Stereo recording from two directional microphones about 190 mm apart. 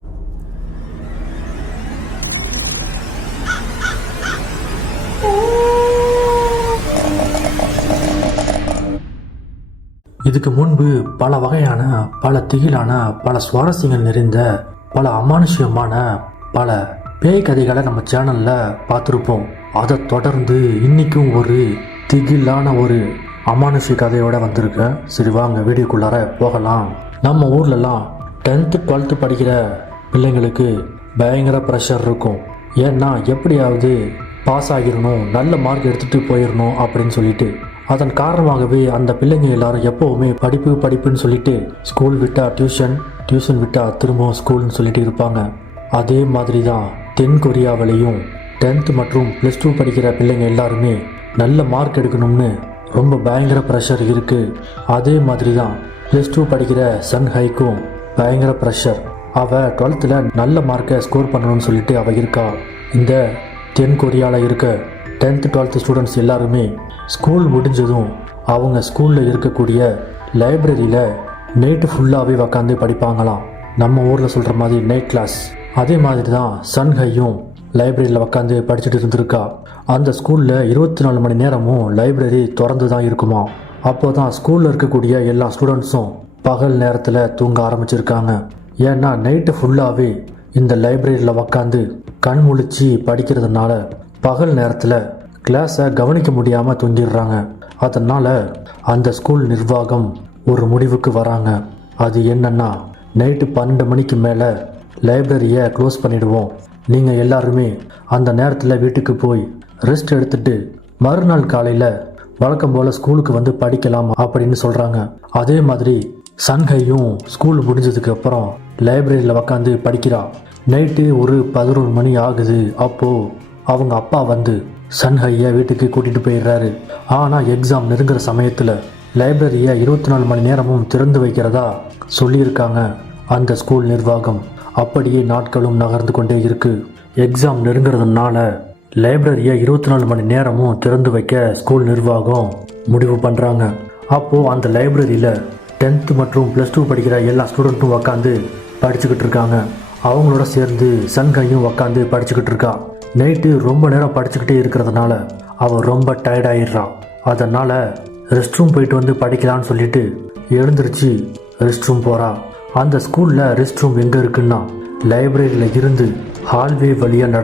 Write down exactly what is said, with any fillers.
இதுக்கு முன்பு பல வகையான பல திகிலான பல சுவாரஸ்யங்கள் நிறைந்த பல அமானுஷ்யமான பல பேய் கதைகளை நம்ம சேனல்ல பார்த்துருப்போம். அதை தொடர்ந்து இன்னைக்கும் ஒரு திகிலான ஒரு அமானுஷ்ய கதையோட வந்திருக்க. சரி வாங்க வீடியோக்குள்ளார போகலாம். நம்ம ஊர்லலாம் டென்த்து டுவெல்த்து படிக்கிற பிள்ளைங்களுக்கு பயங்கர ப்ரெஷர் இருக்கும். ஏன்னா எப்படியாவது பாஸ் ஆகிடணும், நல்ல மார்க் எடுத்துகிட்டு போயிடணும் அப்படின்னு சொல்லிட்டு. அதன் காரணமாகவே அந்த பிள்ளைங்க எல்லாரும் எப்போவுமே படிப்பு படிப்புன்னு சொல்லிட்டு ஸ்கூல் விட்டா டியூஷன், டியூஷன் விட்டா திரும்பவும் ஸ்கூல்னு சொல்லிட்டு இருப்பாங்க. அதே மாதிரி தான் தென் கொரியாவிலையும் டென்த்து மற்றும் ப்ளஸ் டூ படிக்கிற பிள்ளைங்க எல்லாருமே நல்ல மார்க் எடுக்கணும்னு ரொம்ப பயங்கர ப்ரெஷர் இருக்குது. அதே மாதிரி தான் ப்ளஸ் டூ படிக்கிற சன்ஹைக்கும் பயங்கர ப்ரெஷர். அவள் டுவெல்த்தில் நல்ல மார்க்கை ஸ்கோர் பண்ணணும்னு சொல்லிட்டு அவள் இருக்கா. இந்த தென் கொரியாவில் இருக்க டென்த்து டுவெல்த்து ஸ்டூடெண்ட்ஸ் எல்லாருமே ஸ்கூல் முடிஞ்சதும் அவங்க ஸ்கூலில் இருக்கக்கூடிய லைப்ரரியில் நைட்டு ஃபுல்லாகவே உக்காந்து படிப்பாங்களாம். நம்ம ஊரில் சொல்கிற மாதிரி நைட் கிளாஸ். அதே மாதிரி தான் சன்ஹையும் லைப்ரரியில் உக்காந்து படிச்சுட்டு இருந்திருக்கா. அந்த ஸ்கூலில் இருபத்தி நாலு மணி நேரமும் லைப்ரரி திறந்து தான் இருக்குமா. அப்போ தான் ஸ்கூலில் இருக்கக்கூடிய எல்லா ஸ்டூடெண்ட்ஸும் பகல் நேரத்தில் தூங்க ஆரம்பிச்சிருக்காங்க. ஏன்னா நைட்டு ஃபுல்லாகவே இந்த லைப்ரரியில் உக்காந்து கண் முழிச்சு படிக்கிறதுனால பகல் நேரத்தில் கிளாஸை கவனிக்க முடியாமல் தூங்கிடுறாங்க. அதனால் அந்த ஸ்கூல் நிர்வாகம் ஒரு முடிவுக்கு வராங்க. அது என்னன்னா, நைட்டு பன்னெண்டு மணிக்கு மேலே லைப்ரரியை க்ளோஸ் பண்ணிடுவோம். நீங்கள் எல்லாருமே அந்த நேரத்தில் வீட்டுக்கு போய் ரெஸ்ட் எடுத்துட்டு மறுநாள் காலையில் வழக்கம் போல் ஸ்கூலுக்கு வந்து படிக்கலாம் அப்படின்னு சொல்கிறாங்க. அதே மாதிரி சன்ஹையும் ஸ்கூல் முடிஞ்சதுக்கு அப்புறம் லைப்ரரியில் உக்காந்து படிக்கிறா. நைட்டு ஒரு பதினொரு மணி ஆகுது. அப்போது அவங்க அப்பா வந்து சன்ஹையை வீட்டுக்கு கூட்டிகிட்டு போயிடுறாரு. ஆனால் எக்ஸாம் நெருங்குற சமயத்தில் லைப்ரரியை இருபத்தி நாலு மணி நேரமும் திறந்து வைக்கிறதா சொல்லியிருக்காங்க அந்த ஸ்கூல் நிர்வாகம். அப்படியே நாட்களும் நகர்ந்து கொண்டே இருக்கு. எக்ஸாம் நெருங்குறதுனால லைப்ரரியை இருபத்தி நாலு மணி நேரமும் திறந்து வைக்க ஸ்கூல் நிர்வாகம் முடிவு பண்ணுறாங்க. அப்போது அந்த லைப்ரரியில் டென்த்து மற்றும் ப்ளஸ் டூ படிக்கிற எல்லா ஸ்டூடெண்ட்டும் உக்காந்து படிச்சுக்கிட்டு இருக்காங்க. அவங்களோட சேர்ந்து சன்ஹையும் உக்காந்து படிச்சுக்கிட்டு இருக்கா. நைட்டு ரொம்ப நேரம் படிச்சுக்கிட்டே இருக்கிறதுனால அவள் ரொம்ப டயர்டாயிடுறான். அதனால் ரெஸ்ட் ரூம் போயிட்டு வந்து படிக்கலான்னு சொல்லிட்டு எழுந்திருச்சு ரெஸ்ட் ரூம் போகிறா. அந்த ஸ்கூலில் ரெஸ்ட் ரூம் எங்கே இருக்குன்னா லைப்ரரியில் இருந்து ஹால்வே வழியாக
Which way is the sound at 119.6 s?
25° left (ahead or behind).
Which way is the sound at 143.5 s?
15° left (ahead or behind).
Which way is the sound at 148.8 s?
15° left (ahead or behind).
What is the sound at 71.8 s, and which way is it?
A man's voice, 20° left (ahead or behind).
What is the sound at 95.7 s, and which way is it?
A man's voice, 20° left (ahead or behind).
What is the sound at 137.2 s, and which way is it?
Speech, 5° left (ahead or behind).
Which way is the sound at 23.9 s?
15° left (ahead or behind).